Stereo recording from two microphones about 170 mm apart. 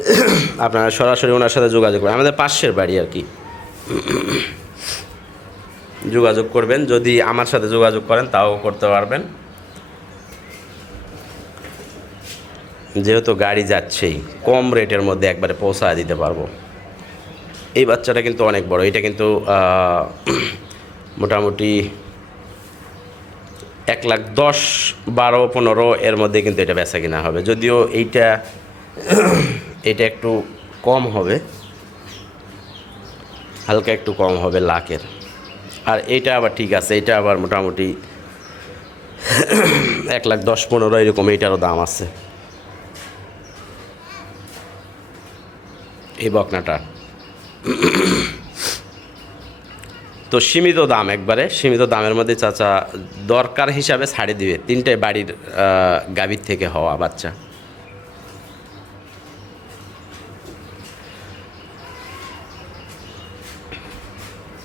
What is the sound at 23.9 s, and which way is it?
A man's voice, 5° right (ahead or behind).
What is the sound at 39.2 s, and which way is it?
A man's voice, 15° right (ahead or behind).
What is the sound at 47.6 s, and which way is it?
Burping, centre (ahead or behind).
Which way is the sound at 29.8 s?
5° left (ahead or behind).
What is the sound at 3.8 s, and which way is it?
Snoring, 5° right (ahead or behind).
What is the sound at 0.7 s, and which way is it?
Speech, 10° right (ahead or behind).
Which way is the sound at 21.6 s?
5° right (ahead or behind).